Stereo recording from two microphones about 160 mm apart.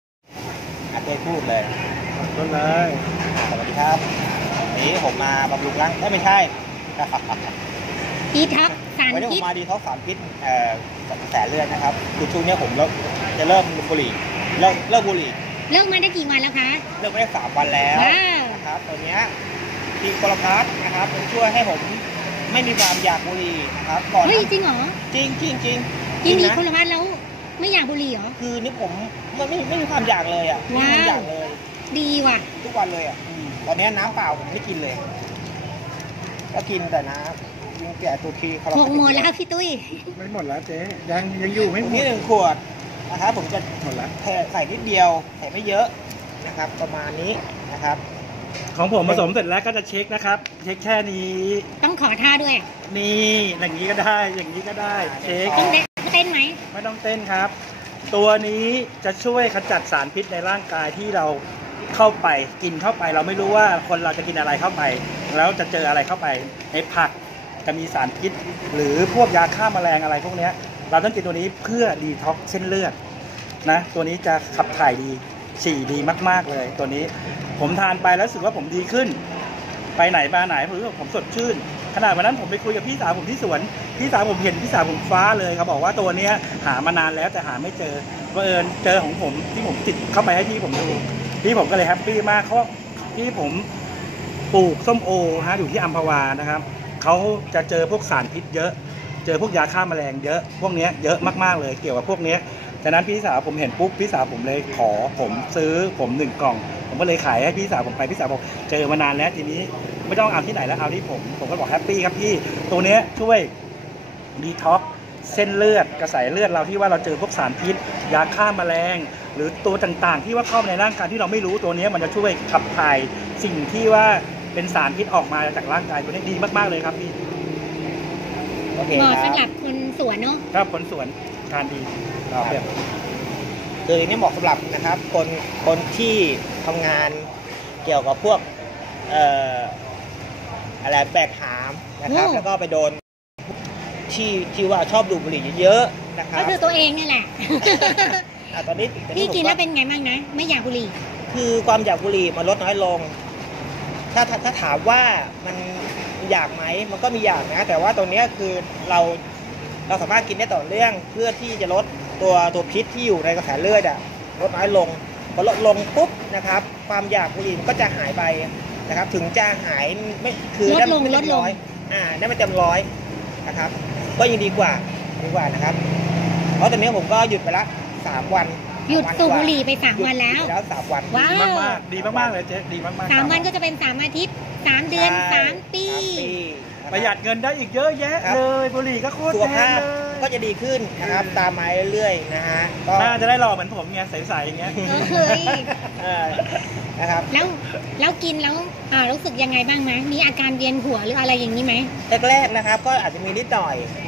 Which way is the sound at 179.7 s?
45° left (ahead or behind).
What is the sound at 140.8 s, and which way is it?
Speech, 25° left (ahead or behind).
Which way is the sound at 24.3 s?
60° left (ahead or behind).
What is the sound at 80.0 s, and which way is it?
Speech, 15° left (ahead or behind).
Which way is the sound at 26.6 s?
60° left (ahead or behind).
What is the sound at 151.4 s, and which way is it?
Speech, 20° left (ahead or behind).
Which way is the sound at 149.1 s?
45° left (ahead or behind).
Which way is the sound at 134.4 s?
20° left (ahead or behind).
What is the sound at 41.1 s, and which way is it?
Speech, 15° left (ahead or behind).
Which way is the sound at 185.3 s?
35° left (ahead or behind).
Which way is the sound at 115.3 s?
10° left (ahead or behind).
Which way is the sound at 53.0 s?
30° right (ahead or behind).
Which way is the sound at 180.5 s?
20° left (ahead or behind).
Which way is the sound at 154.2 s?
20° left (ahead or behind).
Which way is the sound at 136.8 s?
25° left (ahead or behind).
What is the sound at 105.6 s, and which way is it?
Speech, 20° left (ahead or behind).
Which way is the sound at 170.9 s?
45° left (ahead or behind).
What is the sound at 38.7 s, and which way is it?
Speech, 55° left (ahead or behind).